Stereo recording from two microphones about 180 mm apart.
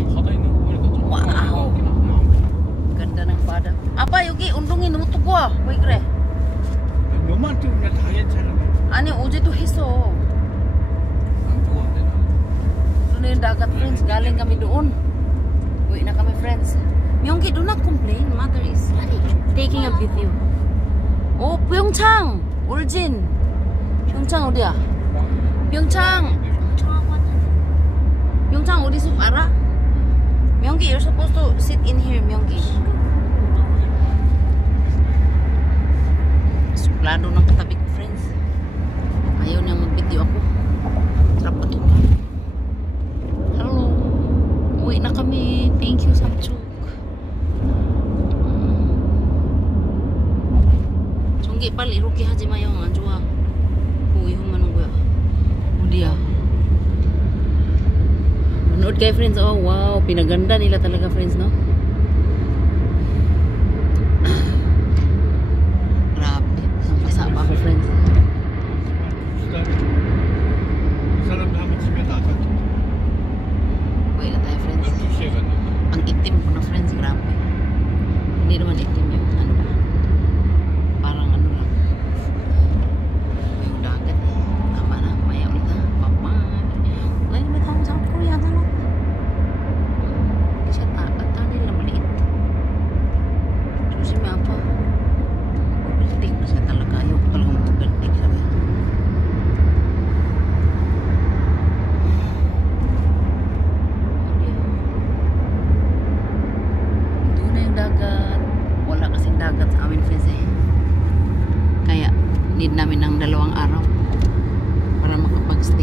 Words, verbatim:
Wow. Ganda ng pada. Apa 여기 운동이 너무 뜨거워. 왜 그래? 너만 뜨거우면 다 괜찮아. 아니 어제도 했어. 안 뜨거운데 나. Sudah dagat friends, galing kami doon. Uwi na kami friends. Myungki, do not complain. Mother is taking a video. Oh, Pyeongchang, 울진. Pyeongchang 어디야? Pyeongchang. Pyeongchang 어디서 알아? Myungki, you're supposed to sit in here, Myungki. Suplado ng katabi ko, friends. Ayaw niyang mag-video ako. Sarap pa ito. Hello. Uwi na kami. Thank you, Samchuk. 정기 빨리 이렇게 하지 마요. 안 좋아. 오, 이혼만 온 거야. 어디야? Manood kayo, friends. Oh, wow. Pinaganda nila talaga, friends, no? Grabe. Sampasa pa ako, friends. Uwi na tayo, friends. Ang itim ko na, friends. Grabe. Hindi naman itim yun. Ano ba? Parang ano lang. Yung dagat. Tama na. Maya ulit na. Bye-bye. Lain may tawang South Korea na lang. Hindi siya taata nila maliit. Susi may apa. Overtake na siya talaga. Ayaw ko talagang overtake siya. Doon na yung dagat. Wala kasing dagat sa amin, friends eh. Kaya need namin ng dalawang araw para makapag-stay.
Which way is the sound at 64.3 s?
50° left (ahead or behind).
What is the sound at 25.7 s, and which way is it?
Speech, centre (ahead or behind).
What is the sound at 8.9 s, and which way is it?
Speech, centre (ahead or behind).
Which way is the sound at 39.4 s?
25° left (ahead or behind).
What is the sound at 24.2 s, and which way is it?
Speech, 15° right (ahead or behind).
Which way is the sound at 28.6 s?
20° right (ahead or behind).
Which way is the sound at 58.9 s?
10° left (ahead or behind).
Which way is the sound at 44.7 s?
15° left (ahead or behind).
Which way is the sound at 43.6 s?
15° left (ahead or behind).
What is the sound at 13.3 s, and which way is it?
Speech, 5° left (ahead or behind).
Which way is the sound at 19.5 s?
5° right (ahead or behind).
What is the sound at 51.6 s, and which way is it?
Speech, centre (ahead or behind).